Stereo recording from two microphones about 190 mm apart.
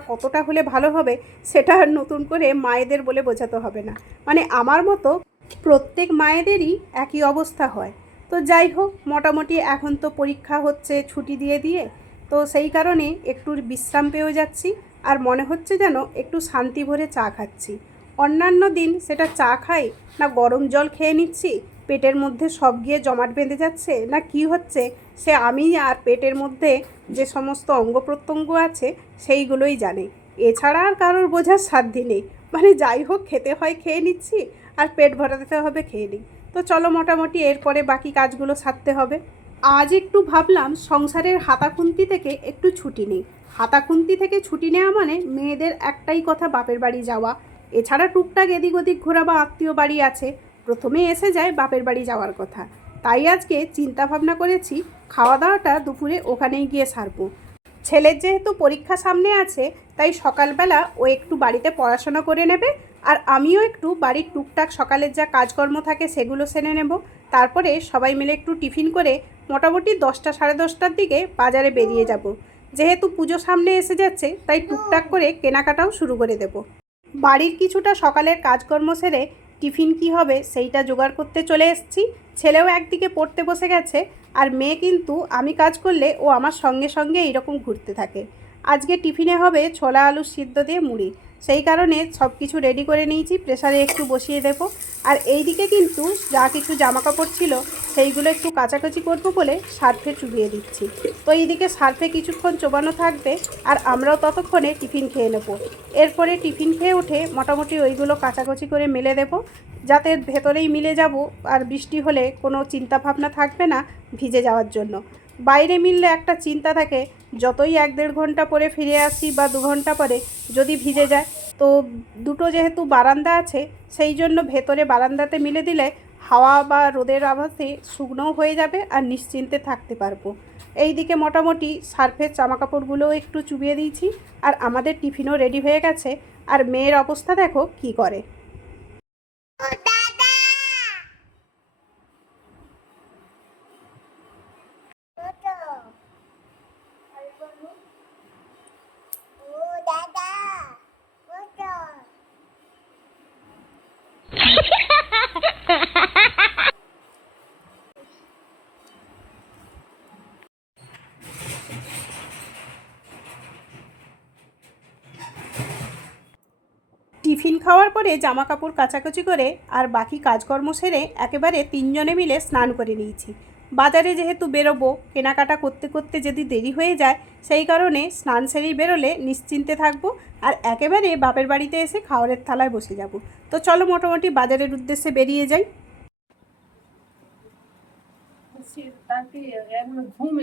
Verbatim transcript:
কতটা হলে ভালো হবে সেটা নতুন করে মায়েদের বলে বোঝাতে হবে না। মানে আমার মতো প্রত্যেক মায়েদেরই একই অবস্থা হয়। তো যাই হোক, মোটামুটি এখন তো পরীক্ষা হচ্ছে ছুটি দিয়ে দিয়ে, তো সেই কারণে একটু বিশ্রাম পেয়েও যাচ্ছি আর মনে হচ্ছে যেন একটু শান্তি ভরে চা খাচ্ছি। অন্যান্য দিন সেটা চা খাই না গরম জল খেয়ে নিচ্ছি, পেটের মধ্যে সব গিয়ে জমাট বেঁধে যাচ্ছে না কি হচ্ছে, সে আমি আর পেটের মধ্যে যে সমস্ত অঙ্গ প্রত্যঙ্গ আছে সেইগুলোই জানে, এছাড়া আর কারোর বোঝার সাধ্য নেই। মানে যাই হোক, খেতে হয় খেয়ে নিচ্ছি আর পেট ভরাতে হবে খেয়ে নিই। তো চলো মোটামুটি এরপরে বাকি কাজগুলো সারতে হবে। আজ একটু ভাবলাম সংসারের হাতাখুন্তি থেকে একটু ছুটি নিই। হাতাখুন্তি থেকে ছুটি নেওয়া মানে মেয়েদের একটাই কথা, বাপের বাড়ি যাওয়া, এছাড়া টুকটাক এদিক ওদিক ঘোরা বা আত্মীয় বাড়ি আছে, প্রথমে এসে যায় বাপের বাড়ি যাওয়ার কথা। তাই আজকে চিন্তা ভাবনা করেছি খাওয়া দাওয়াটা দুপুরে ওখানেই গিয়ে সারবো। ছেলের যেহেতু পরীক্ষা সামনে আছে তাই সকালবেলা ও একটু বাড়িতে পড়াশোনা করে নেবে আর আমিও একটু বাড়ির টুকটাক সকালের যা কাজকর্ম থাকে সেগুলো সেরে নেব। তারপরে সবাই মিলে একটু টিফিন করে মোটামুটি দশটা সাড়ে দশটার দিকে বাজারে বেরিয়ে যাব। যেহেতু পুজো সামনে এসে যাচ্ছে তাই টুকটাক করে কেনাকাটাও শুরু করে দেব। বাড়ির কিছুটা সকালের কাজকর্ম সেরে টিফিন কি হবে সেইটা জোগাড় করতে চলে এসেছি। ছেলেও একদিকে পড়তে বসে গেছে আর মেয়ে কিন্তু আমি কাজ করলে ও আমার সঙ্গে সঙ্গে এইরকম ঘুরতে থাকে। আজকে টিফিনে হবে ছোলা আলু সিদ্ধ দিয়ে মুড়ি, সেই কারণে সব কিছু রেডি করে নিয়েছি, প্রেসারে একটু বসিয়ে দেব। আর এই দিকে কিন্তু যা কিছু জামা কাপড় ছিল সেইগুলো একটু কাচাকাচি করব বলে সার্ফে চুবিয়ে দিচ্ছি। তো এইদিকে সার্ফে কিছুক্ষণ চোবানো থাকবে আর আমরাও ততক্ষণে টিফিন খেয়ে নেব। এরপরে টিফিন খেয়ে উঠে মোটামুটি ওইগুলো কাচাকাচি করে মেলে দেব, যাতে ভেতরেই মিলে যাব আর বৃষ্টি হলে কোনো চিন্তা ভাবনা থাকবে না ভিজে যাওয়ার জন্য। বাইরে মিললে একটা চিন্তা থাকে, যতই এক দেড় ঘন্টা পরে ফিরে আসি বা দু ঘন্টা পরে যদি ভিজে যায়, তো দুটো যেহেতু বারান্দা আছে সেই জন্য ভেতরে বারান্দাতে মিলে দিলে হাওয়া বা রোদের আভাসে শুকনোও হয়ে যাবে আর নিশ্চিন্তে থাকতে পারবো। এই দিকে মোটামুটি সার্ফের জামাকাপড়গুলোও একটু চুবিয়ে দিয়েছি আর আমাদের টিফিনও রেডি হয়ে গেছে। আর মেয়ের অবস্থা দেখো কি করে। টিফিন খাওয়ার পরে জামা কাপড় কাচাকুচি করে আর বাকি কাজকর্ম সেরে একেবারে তিনজনে মিলে স্নান করে নিয়েছি। বাজারে যেহেতু বেরোবো, কেনাকাটা করতে করতে যদি দেরি হয়ে যায় সেই কারণে স্নান সেরেই বেরোলে নিশ্চিন্তে থাকবো আর একেবারে বাপের বাড়িতে এসে খাওয়ারের থালায় বসে যাব। তো চলো মোটামুটি বাজারের উদ্দেশ্যে বেরিয়ে যাই।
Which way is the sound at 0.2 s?
15° right (ahead or behind).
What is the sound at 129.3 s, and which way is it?
Speech, 10° right (ahead or behind).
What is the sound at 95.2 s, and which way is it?
Speech, 10° right (ahead or behind).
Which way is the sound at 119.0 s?
10° right (ahead or behind).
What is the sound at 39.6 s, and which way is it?
A woman's voice, 25° right (ahead or behind).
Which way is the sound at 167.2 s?
15° right (ahead or behind).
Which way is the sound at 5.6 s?
25° right (ahead or behind).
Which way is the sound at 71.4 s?
15° right (ahead or behind).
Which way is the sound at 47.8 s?
20° right (ahead or behind).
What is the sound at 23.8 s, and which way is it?
A woman's voice, 15° right (ahead or behind).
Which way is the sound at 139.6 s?
20° right (ahead or behind).